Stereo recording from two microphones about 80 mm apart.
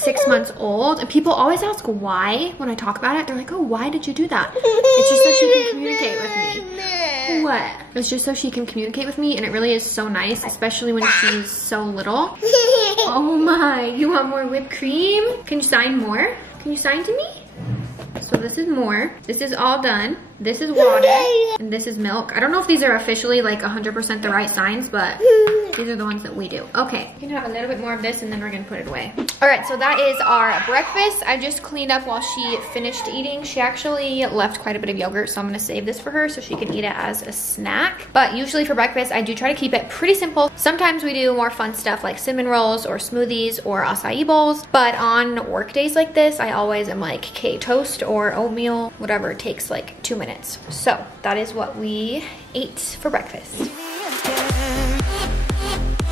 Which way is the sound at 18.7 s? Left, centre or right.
Right.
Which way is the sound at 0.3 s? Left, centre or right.
Centre.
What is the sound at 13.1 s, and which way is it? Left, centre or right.
A woman's voice, right.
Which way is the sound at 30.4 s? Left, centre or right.
Left.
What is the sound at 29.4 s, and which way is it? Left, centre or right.
A woman's voice, centre.